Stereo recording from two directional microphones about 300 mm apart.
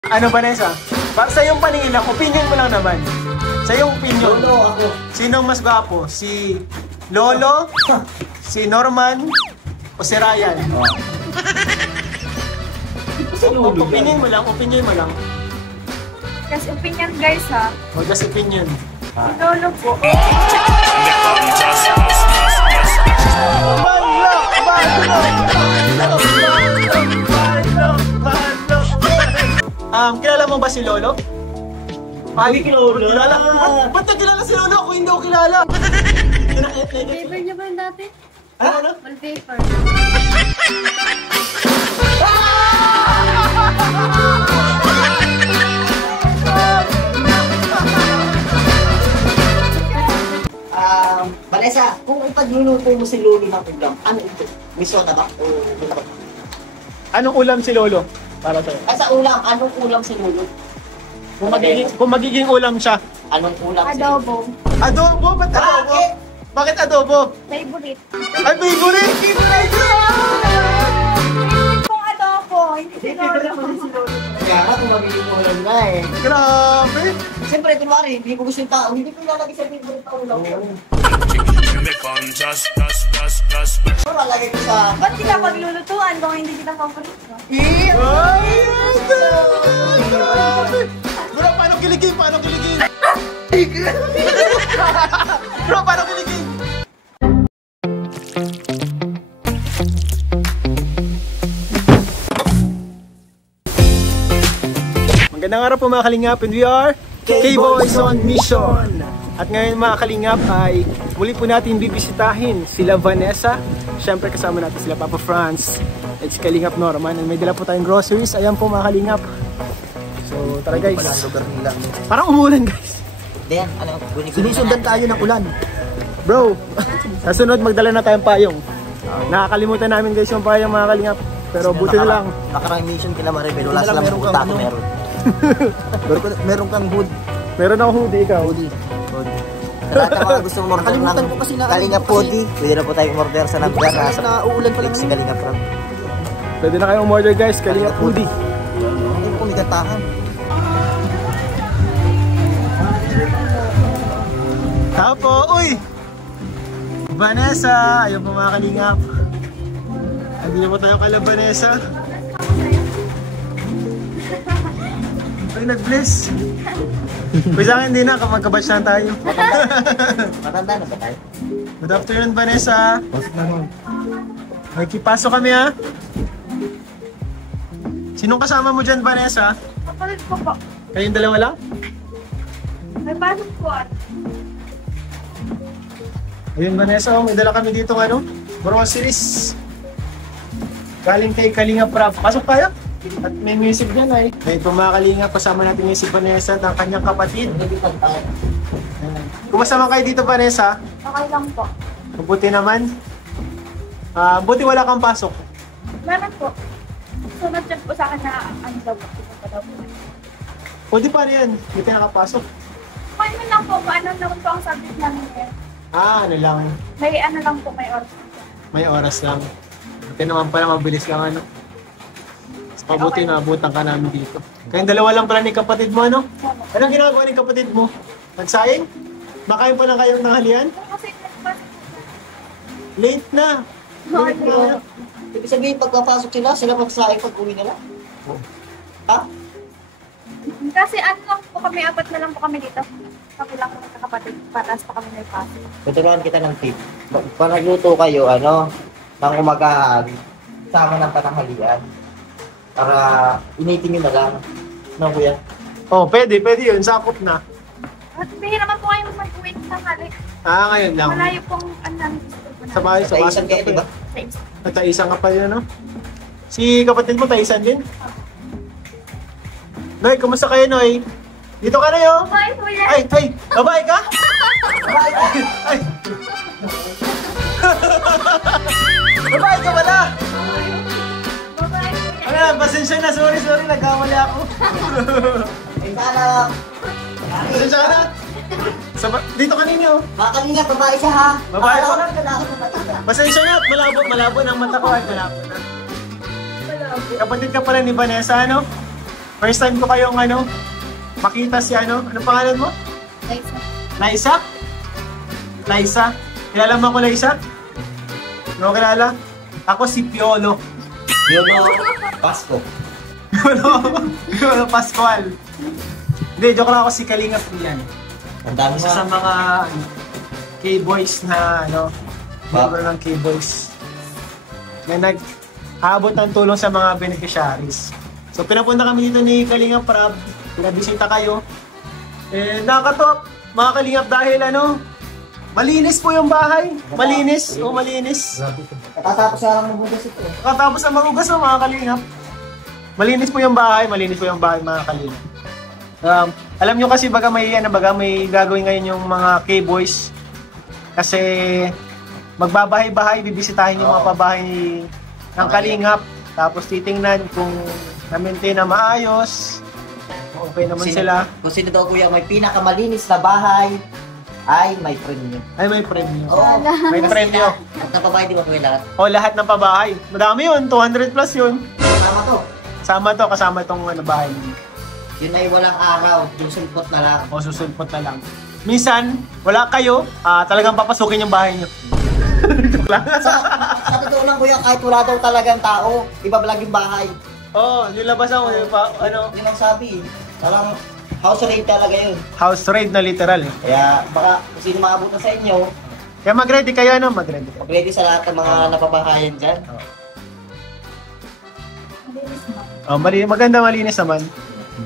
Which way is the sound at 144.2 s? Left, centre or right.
Centre.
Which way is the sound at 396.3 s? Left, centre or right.
Centre.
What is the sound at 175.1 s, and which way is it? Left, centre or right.
Speech, centre.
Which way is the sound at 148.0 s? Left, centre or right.
Centre.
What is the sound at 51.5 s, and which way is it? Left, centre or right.
Music, right.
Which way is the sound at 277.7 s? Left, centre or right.
Centre.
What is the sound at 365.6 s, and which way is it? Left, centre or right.
Speech, centre.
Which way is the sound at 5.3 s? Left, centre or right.
Centre.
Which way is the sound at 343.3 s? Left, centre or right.
Centre.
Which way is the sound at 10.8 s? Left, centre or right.
Centre.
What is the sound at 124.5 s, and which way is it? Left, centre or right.
Speech, centre.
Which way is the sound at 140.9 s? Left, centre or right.
Centre.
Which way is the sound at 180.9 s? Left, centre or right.
Centre.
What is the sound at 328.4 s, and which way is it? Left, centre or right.
Speech, centre.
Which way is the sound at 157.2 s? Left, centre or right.
Centre.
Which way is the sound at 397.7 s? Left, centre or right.
Right.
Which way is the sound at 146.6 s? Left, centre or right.
Centre.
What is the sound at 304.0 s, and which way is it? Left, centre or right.
Speech, centre.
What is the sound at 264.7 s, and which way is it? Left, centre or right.
Speech, centre.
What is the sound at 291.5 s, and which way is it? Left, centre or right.
Speech, centre.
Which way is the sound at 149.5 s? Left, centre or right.
Centre.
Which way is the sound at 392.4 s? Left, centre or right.
Centre.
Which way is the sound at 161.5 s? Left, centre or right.
Left.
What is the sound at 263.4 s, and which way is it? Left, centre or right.
Speech, centre.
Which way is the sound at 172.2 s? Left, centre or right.
Centre.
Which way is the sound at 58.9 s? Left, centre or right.
Right.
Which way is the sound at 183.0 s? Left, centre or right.
Centre.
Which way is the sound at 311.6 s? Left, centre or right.
Centre.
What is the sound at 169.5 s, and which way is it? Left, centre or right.
Speech, centre.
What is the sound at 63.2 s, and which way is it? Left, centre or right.
A woman's voice, right.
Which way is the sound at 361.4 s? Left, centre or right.
Right.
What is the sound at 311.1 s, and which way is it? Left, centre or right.
Music, centre.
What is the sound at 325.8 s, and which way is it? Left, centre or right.
Speech, centre.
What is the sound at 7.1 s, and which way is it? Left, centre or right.
Speech, centre.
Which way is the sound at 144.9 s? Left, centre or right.
Centre.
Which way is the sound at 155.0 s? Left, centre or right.
Centre.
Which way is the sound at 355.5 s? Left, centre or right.
Centre.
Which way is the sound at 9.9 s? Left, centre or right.
Centre.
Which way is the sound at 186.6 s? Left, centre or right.
Centre.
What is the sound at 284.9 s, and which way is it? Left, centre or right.
Speech, centre.